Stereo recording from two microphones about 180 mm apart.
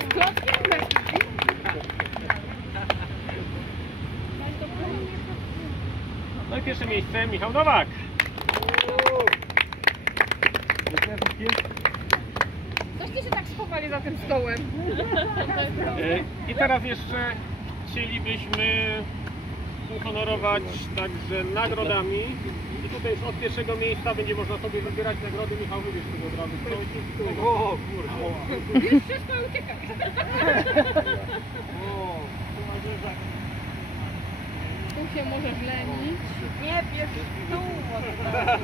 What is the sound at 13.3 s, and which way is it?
Vehicle, 15° right (ahead or behind).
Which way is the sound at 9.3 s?
50° left (ahead or behind).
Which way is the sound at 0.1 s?
50° right (ahead or behind).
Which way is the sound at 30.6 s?
15° right (ahead or behind).